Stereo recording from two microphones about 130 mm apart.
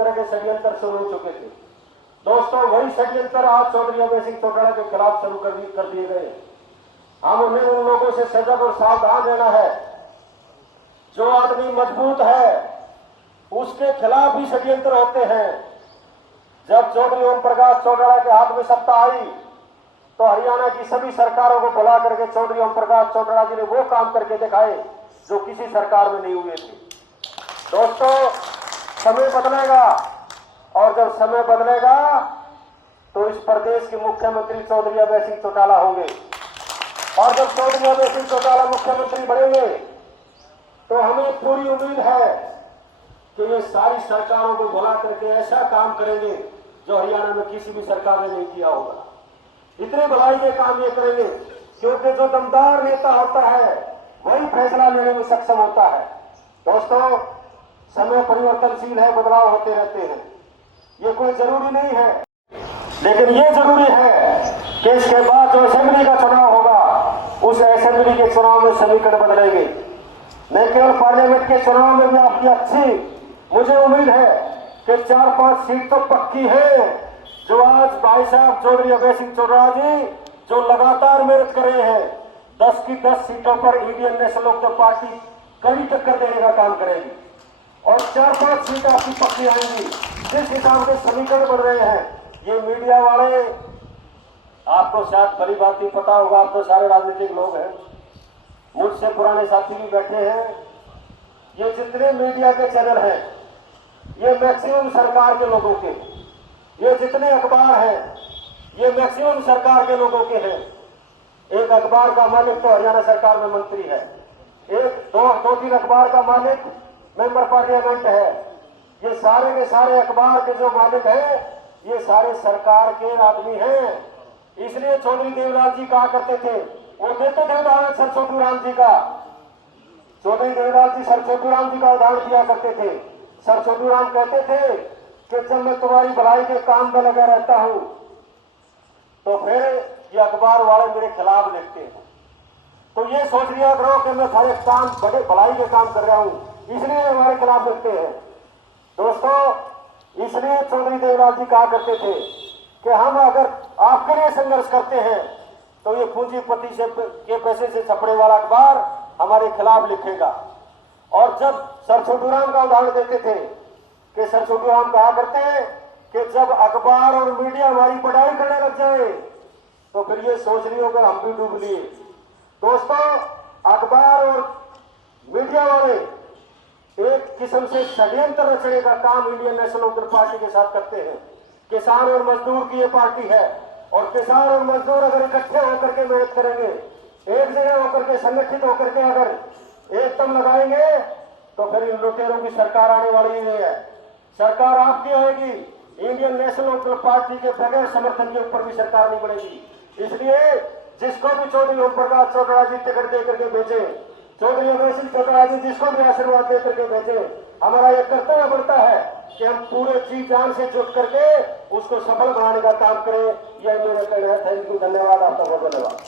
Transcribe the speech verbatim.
तरह के षड्यंत्र शुरू हो चुके थे। दोस्तों, वही षड्यंत्र आज चौधरी अभय सिंह चौटाला के खिलाफ शुरू कर, कर दिए गए। हम उन्हें उन लोगों से सजग और सावधान रहना है। जो आदमी मजबूत है उसके खिलाफ भी षड्यंत्र होते हैं। जब चौधरी ओम प्रकाश चौटाला के हाथ में सत्ता आई तो हरियाणा की सभी सरकारों को बुला करके चौधरी ओम प्रकाश चौटाला जी ने वो काम करके दिखाए जो किसी सरकार में नहीं हुए थे। दोस्तों, समय बदलेगा और जब समय बदलेगा तो इस प्रदेश के मुख्यमंत्री चौधरी अभय सिंह चौटाला होंगे। और जब चौधरी अभय सिंह चौटाला मुख्यमंत्री बनेंगे तो हमें पूरी उम्मीद है कि ये सारी सरकारों को बुला करके ऐसा काम करेंगे जो हरियाणा में किसी भी सरकार ने नहीं किया होगा। इतने भलाई के काम ये करेंगे क्योंकि जो दमदार नेता होता है वही फैसला लेने में सक्षम होता है। दोस्तों, समय परिवर्तनशील है, बदलाव होते रहते हैं, ये कोई जरूरी नहीं है, लेकिन ये जरूरी है कि इसके बाद जो असेंबली का चुनाव होगा उस असेंबली के चुनाव में समीकरण बदलेंगे। न केवल पार्लियामेंट के चुनाव में भी आपकी अच्छी मुझे उम्मीद है कि चार पांच सीट तो पक्की है जो आज भाई साहब चौधरी अभय सिंह चौटाला जी जो लगातार मेहनत कर रहे हैं, दस की दस सीटों पर इंडियन नेशनल लोकदल पार्टी कड़ी टक्कर देने का काम करेगी और चार पांच सीट आपकी पक्की आएंगी। जिस हिसाब से समीकरण बन रहे हैं, ये मीडिया वाले, आपको शायद भली बात नहीं पता होगा, आप तो सारे राजनीतिक लोग हैं, मुझसे पुराने साथी भी बैठे हैं, ये जितने मीडिया के चैनल हैं ये मैक्सिमम सरकार के लोगों के, ये जितने अखबार हैं ये मैक्सिमम सरकार के लोगों के हैं। एक अखबार का मालिक तो हरियाणा सरकार में मंत्री है, एक दो दो तीन अखबार का मालिक मेंबर पार्लियामेंट है। ये सारे के सारे अखबार के जो मालिक हैं ये सारे सरकार के आदमी हैं। इसलिए चौधरी देवलाल जी कहा करते थे, वो देते थे उदाहरण सर छोटू राम जी का, चौधरी देवलाल जी सर छोटू राम जी का उदाहरण दिया करते थे। सर छोटू राम कहते थे कि जब मैं तुम्हारी भलाई के काम में लगा रहता हूं तो फिर ये अखबार वाले मेरे खिलाफ लिखते हैं। तो ये सोच लिया करो कि मैं सारे काम बड़े भलाई के काम कर रहा हूं, इसलिए हमारे खिलाफ लिखते हैं। दोस्तों, इसलिए चौधरी देवलाल जी कहा करते थे कि हम अगर आपके लिए संघर्ष करते हैं तो ये पूंजीपति से के पैसे से छपने वाला अखबार हमारे खिलाफ लिखेगा। और जब सर छोटू राम का उदाहरण देते थे कि सर छोटू राम कहा करते हैं कि जब अखबार और मीडिया हमारी पढ़ाई करने लग जाए तो फिर ये सोच रही होगा हम भी डूब लिए। दोस्तों, अखबार और मीडिया वाले एक किस्म से षड्यंत्र रचने का काम इंडियन नेशनल लोकदल पार्टी के साथ करते हैं। किसान और मजदूर की ये पार्टी है और किसान और मजदूर अगर इकट्ठे होकर के मेहनत करेंगे, एक जगह होकर के संगठित होकर के अगर एकदम लगाएंगे तो फिर इन लुटेरों की सरकार आने वाली ही नहीं है। सरकार आपकी आएगी, इंडियन नेशनल लोकदल पार्टी के बगैर समर्थन के ऊपर भी सरकार नहीं बनेगी। इसलिए जिसको भी चौधरी ओम प्रकाश चौटाला जी टिकट दे करके भेजे, चौधरी अभय सिंह चौटाला जी जिसको भी आशीर्वाद दे करके भेजे, हमारा यह कर्तव्य बनता है कि हम पूरे जी जान से जुट करके उसको सफल बनाने का काम करें। यह मेरा कहना है। थैंक यू, धन्यवाद, आपका बहुत धन्यवाद।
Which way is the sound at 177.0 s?
65° right (ahead or behind).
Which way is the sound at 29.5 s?
15° left (ahead or behind).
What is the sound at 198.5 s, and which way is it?
A man's voice, 80° right.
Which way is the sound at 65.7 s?
50° right (ahead or behind).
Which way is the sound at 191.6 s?
55° right (ahead or behind).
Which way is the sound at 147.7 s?
35° right (ahead or behind).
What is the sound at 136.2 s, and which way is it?
A man's voice, 75° right (ahead or behind).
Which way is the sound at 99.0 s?
65° right (ahead or behind).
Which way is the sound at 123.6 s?
45° right (ahead or behind).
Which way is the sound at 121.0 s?
45° right (ahead or behind).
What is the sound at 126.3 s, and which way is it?
A man's voice, 70° right (ahead or behind).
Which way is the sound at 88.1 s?
80° right.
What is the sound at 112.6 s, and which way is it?
A man's voice, 75° right (ahead or behind).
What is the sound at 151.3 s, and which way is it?
A man's voice, 30° right (ahead or behind).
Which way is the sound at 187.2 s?
60° right (ahead or behind).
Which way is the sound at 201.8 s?
55° right (ahead or behind).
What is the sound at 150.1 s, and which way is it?
A man's voice, 45° right (ahead or behind).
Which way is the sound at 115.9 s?
65° right (ahead or behind).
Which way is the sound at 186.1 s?
50° right (ahead or behind).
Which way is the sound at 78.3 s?
50° right (ahead or behind).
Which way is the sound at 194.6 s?
50° right (ahead or behind).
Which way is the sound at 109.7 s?
85° right.